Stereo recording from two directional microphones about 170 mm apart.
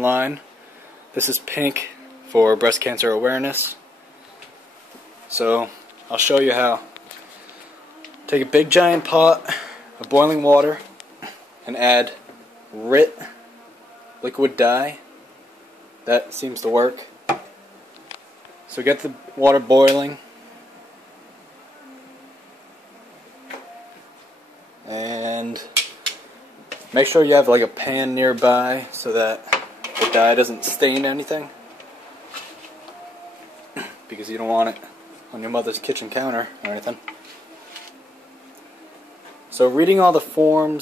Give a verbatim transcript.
line. This is pink for breast cancer awareness. So I'll show you how. Take a big giant pot of boiling water and add R I T liquid dye. That seems to work. So get the water boiling and make sure you have like a pan nearby so that the dye doesn't stain anything, because you don't want it on your mother's kitchen counter or anything. So reading all the forms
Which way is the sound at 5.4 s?
10° right (ahead or behind).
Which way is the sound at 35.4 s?
15° right (ahead or behind).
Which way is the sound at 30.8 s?
25° right (ahead or behind).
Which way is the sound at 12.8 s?
10° right (ahead or behind).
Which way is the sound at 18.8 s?
15° right (ahead or behind).